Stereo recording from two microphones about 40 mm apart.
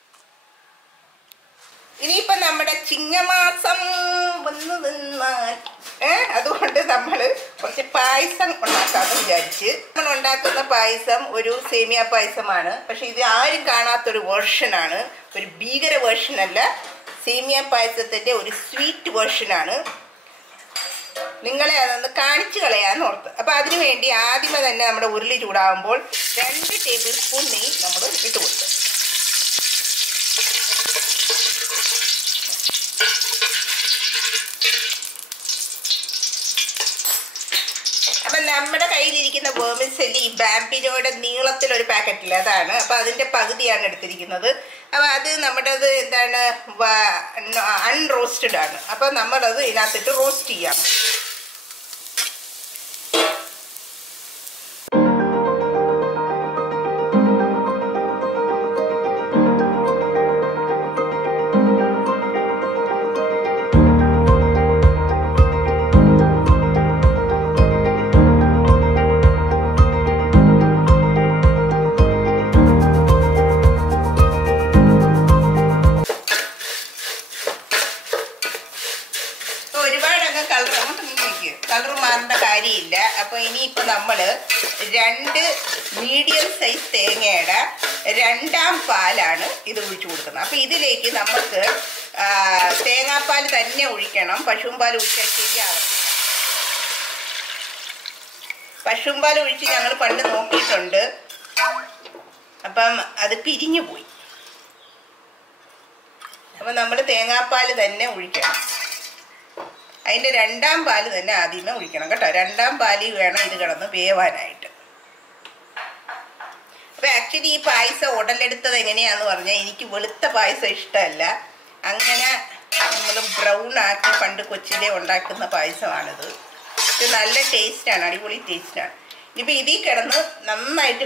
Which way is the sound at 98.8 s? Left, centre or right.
Centre.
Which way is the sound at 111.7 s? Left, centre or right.
Centre.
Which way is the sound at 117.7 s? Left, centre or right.
Centre.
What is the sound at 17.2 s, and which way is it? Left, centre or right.
A woman's voice, right.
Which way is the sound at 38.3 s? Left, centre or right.
Centre.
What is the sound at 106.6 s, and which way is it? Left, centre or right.
Speech, centre.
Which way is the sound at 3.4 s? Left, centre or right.
Right.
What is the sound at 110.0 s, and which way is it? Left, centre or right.
A woman's voice, centre.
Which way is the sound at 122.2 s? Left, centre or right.
Centre.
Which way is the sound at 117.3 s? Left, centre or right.
Right.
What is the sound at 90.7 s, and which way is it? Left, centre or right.
Speech, centre.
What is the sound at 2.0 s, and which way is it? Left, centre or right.
A woman's voice, right.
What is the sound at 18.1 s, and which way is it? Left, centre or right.
Speech, right.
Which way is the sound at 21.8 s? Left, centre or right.
Right.